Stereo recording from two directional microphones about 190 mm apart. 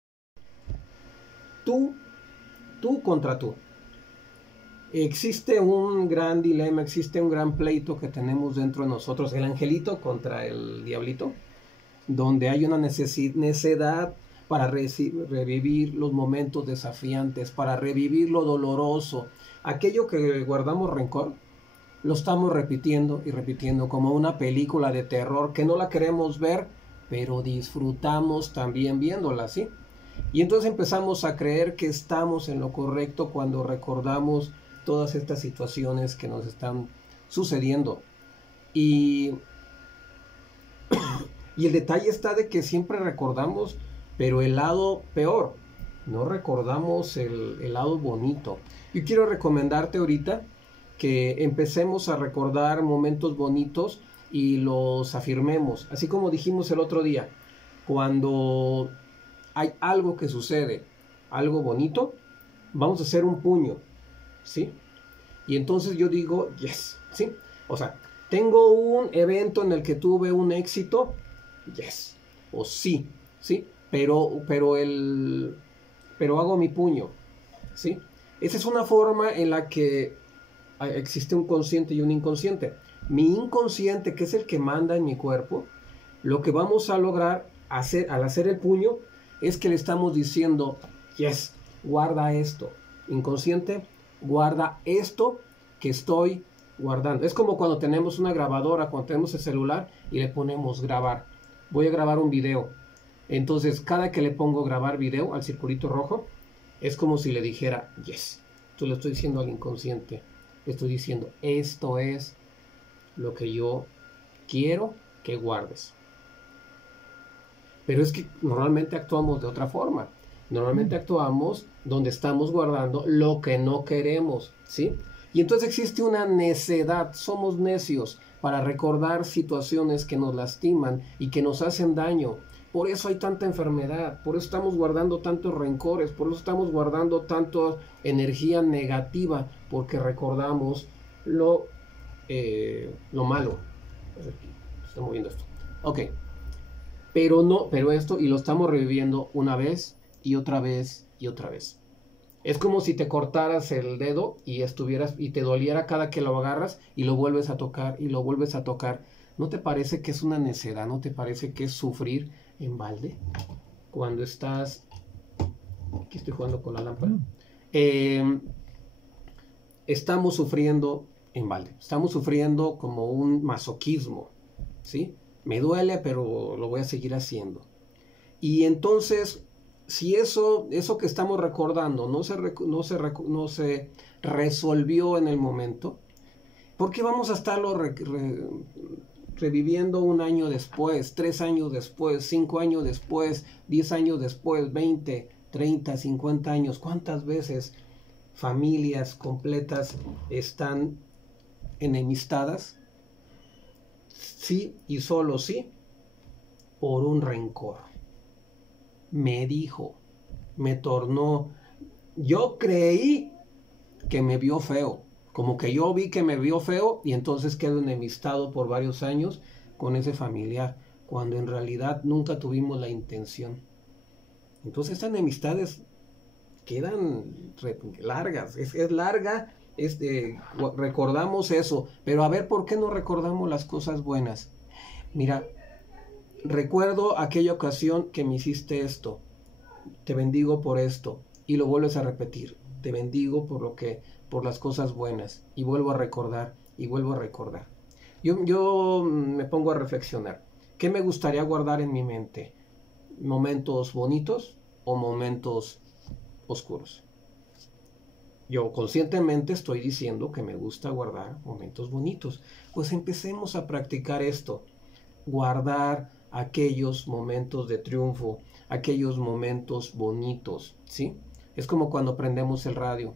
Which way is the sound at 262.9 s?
5° left (ahead or behind).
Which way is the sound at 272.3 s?
5° right (ahead or behind).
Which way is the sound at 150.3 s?
Centre (ahead or behind).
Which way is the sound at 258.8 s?
Centre (ahead or behind).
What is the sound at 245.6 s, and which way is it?
Speech, 10° left (ahead or behind).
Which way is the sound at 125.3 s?
10° left (ahead or behind).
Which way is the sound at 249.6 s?
5° left (ahead or behind).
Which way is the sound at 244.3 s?
5° left (ahead or behind).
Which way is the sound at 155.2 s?
15° right (ahead or behind).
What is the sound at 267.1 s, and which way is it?
Speech, 10° left (ahead or behind).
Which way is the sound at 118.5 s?
10° left (ahead or behind).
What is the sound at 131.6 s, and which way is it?
Speech, 5° left (ahead or behind).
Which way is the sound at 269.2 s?
5° left (ahead or behind).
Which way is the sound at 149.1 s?
10° left (ahead or behind).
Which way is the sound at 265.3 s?
Centre (ahead or behind).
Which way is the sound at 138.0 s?
5° right (ahead or behind).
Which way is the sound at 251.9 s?
Centre (ahead or behind).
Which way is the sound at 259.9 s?
15° right (ahead or behind).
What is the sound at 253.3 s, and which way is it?
Speech, centre (ahead or behind).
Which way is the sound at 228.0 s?
10° left (ahead or behind).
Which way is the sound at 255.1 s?
5° left (ahead or behind).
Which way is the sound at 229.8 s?
5° right (ahead or behind).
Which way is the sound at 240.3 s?
Centre (ahead or behind).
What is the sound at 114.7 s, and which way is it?
Speech, 5° left (ahead or behind).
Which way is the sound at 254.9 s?
15° left (ahead or behind).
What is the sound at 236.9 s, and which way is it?
Speech, centre (ahead or behind).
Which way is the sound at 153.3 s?
15° right (ahead or behind).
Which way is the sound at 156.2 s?
5° left (ahead or behind).